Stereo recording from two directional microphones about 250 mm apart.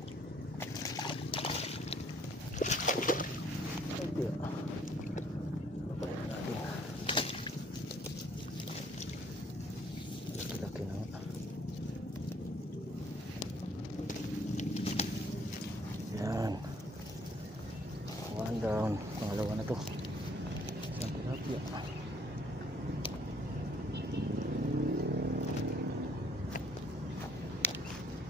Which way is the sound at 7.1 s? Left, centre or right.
Left.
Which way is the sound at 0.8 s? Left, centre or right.
Centre.